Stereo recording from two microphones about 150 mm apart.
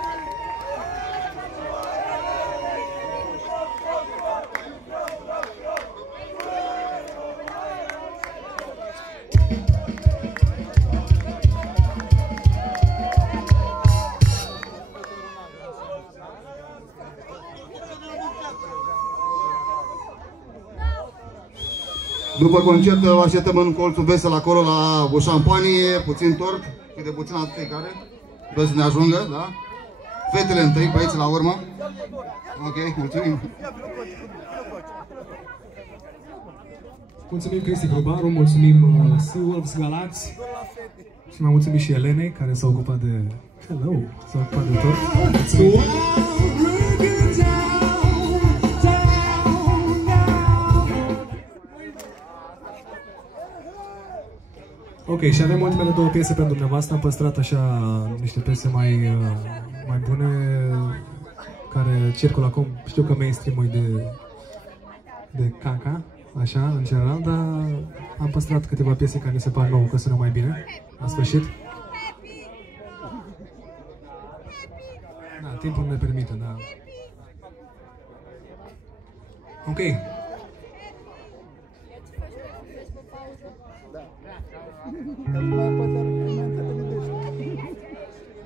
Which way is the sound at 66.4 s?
15° right (ahead or behind).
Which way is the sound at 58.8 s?
90° left.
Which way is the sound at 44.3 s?
20° right (ahead or behind).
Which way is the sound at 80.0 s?
85° left.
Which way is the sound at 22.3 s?
25° right (ahead or behind).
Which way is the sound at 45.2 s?
40° right (ahead or behind).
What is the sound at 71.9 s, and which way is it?
Chatter, 75° left (ahead or behind).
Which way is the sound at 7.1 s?
50° left (ahead or behind).